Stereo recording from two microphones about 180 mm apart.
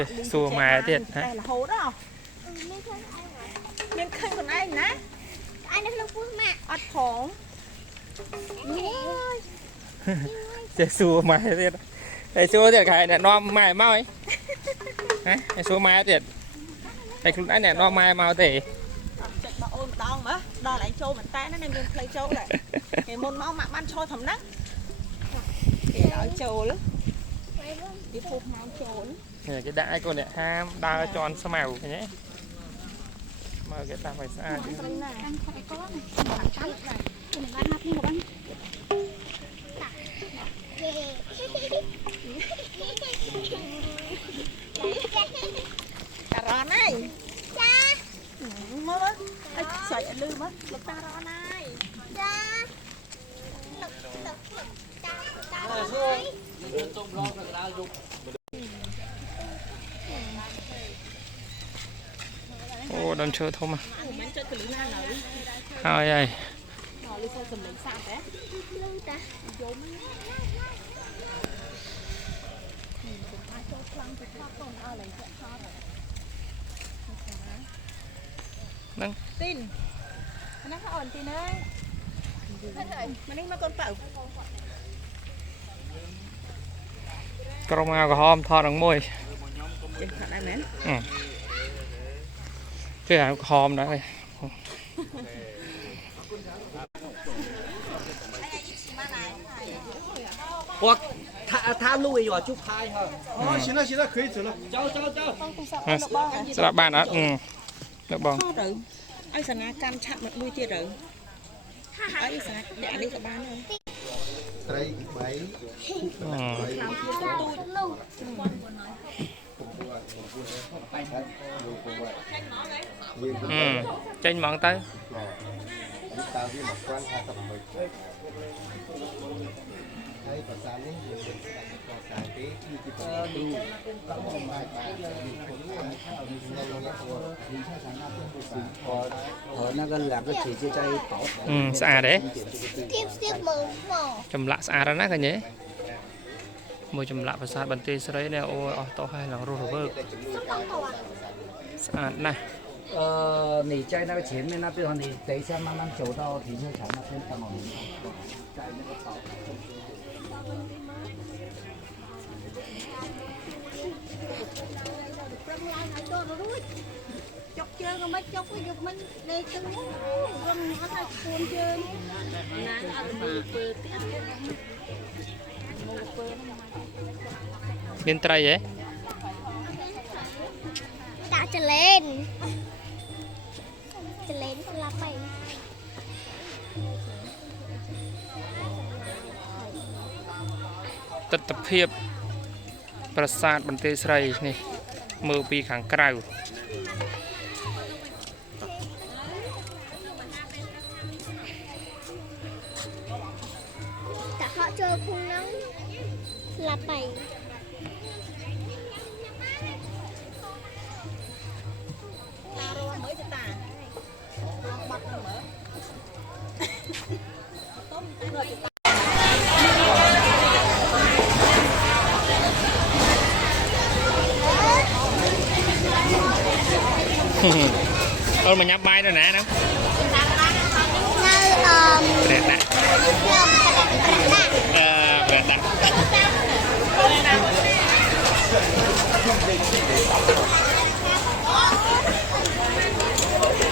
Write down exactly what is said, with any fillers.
xua mà thiệt đây là hố đó không miếng khăn còn anh nè anh đang lúc mà ọt phỏng sẽ xua mà thiệt đây xua thiệt cái này non mày mau ấy đây xua mà thiệt đây cũng anh này non mày mau thì ôn tao mà đo lại châu mình tay nó nên mình play châu này cái môn máu mạng ăn cho thầm nắng cái đó châu lắm cái phụt máu châu này cái đại con này ham đa tròn sao màu nhé mà cái ta phải xa chứ cà rốt này mơ ấy sợi lư mất lục ta rốt này ô đón chơi thôi mà hai đây nâng tin nó có ổn tin đấy mà đi mà con bảo con nào có hôm thò đằng môi ừ. Cái này có hôm đó đây hoặc thả thả lui vào chụp hai hả? Ờ, xin了，xin了，可以走了。走走走。สลับบ้านอ่ะอืมđược bông. Ai sẵn là cam chạm được nuôi chia rồi. Ai sẵn là để đi các bạn thôi. Đây bảy. Làm kia tôi luôn. Ừ, trên món tới. Đây có sàn đấy, có sàn cái như cái có đủ, có một bài bài, ở nó gần làm cái chỉ chia chay tốt. Ừ, xa đấy. Chầm lạ xa đó nát cái nhé. Môi chầm lạ và xa bẩn tê sau đấy nè, ôi, to hay là rô rô bơ. Xa này. 呃，你在那个前面那边，你等一下慢慢走到停车场那边，等我们在那个岛。chọc chơi còn mấy chọc cái dục mình đây từng rừng nó thay cuốn chơi nãy ăn bự bự bên trai vậy đã trở lên trở lên con lá mày tập tập hiệp Prasad Bante Sray này mưa pi kháng cào cả họ chơi cùng nắng là bảy mới cho ta bật mở ôi mà nhấp bay rồi nè đâu đẹp nè à đẹp nè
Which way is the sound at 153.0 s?
50° left (ahead or behind).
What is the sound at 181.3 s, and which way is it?
A child's voice, 70° left (ahead or behind).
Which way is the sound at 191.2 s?
Centre (ahead or behind).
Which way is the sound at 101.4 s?
25° left (ahead or behind).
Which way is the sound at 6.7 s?
5° left (ahead or behind).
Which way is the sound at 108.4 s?
65° left (ahead or behind).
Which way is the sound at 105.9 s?
Centre (ahead or behind).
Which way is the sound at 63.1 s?
5° right (ahead or behind).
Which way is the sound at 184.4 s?
20° right (ahead or behind).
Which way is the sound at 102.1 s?
10° right (ahead or behind).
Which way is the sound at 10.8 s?
15° right (ahead or behind).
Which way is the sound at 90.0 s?
60° right (ahead or behind).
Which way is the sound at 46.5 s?
35° right (ahead or behind).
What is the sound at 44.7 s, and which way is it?
Children playing, 20° right (ahead or behind).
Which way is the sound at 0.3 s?
Centre (ahead or behind).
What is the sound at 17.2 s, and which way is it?
Speech, 25° right (ahead or behind).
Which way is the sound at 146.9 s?
5° right (ahead or behind).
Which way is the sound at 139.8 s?
40° left (ahead or behind).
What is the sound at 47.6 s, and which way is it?
Splash, 20° left (ahead or behind).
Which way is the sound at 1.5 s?
20° left (ahead or behind).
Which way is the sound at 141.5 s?
10° left (ahead or behind).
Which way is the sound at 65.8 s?
5° left (ahead or behind).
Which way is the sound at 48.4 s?
15° left (ahead or behind).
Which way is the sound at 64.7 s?
70° left (ahead or behind).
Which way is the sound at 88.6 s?
10° left (ahead or behind).